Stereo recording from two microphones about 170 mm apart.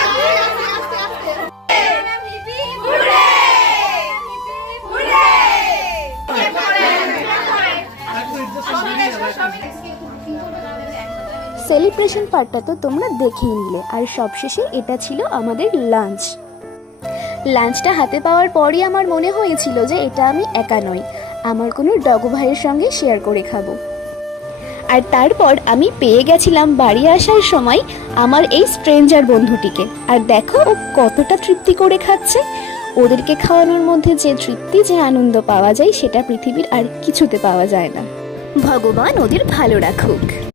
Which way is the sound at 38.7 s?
75° left (ahead or behind).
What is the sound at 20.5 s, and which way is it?
A woman's voice, 30° left (ahead or behind).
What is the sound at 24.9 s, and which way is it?
Speech, 45° left (ahead or behind).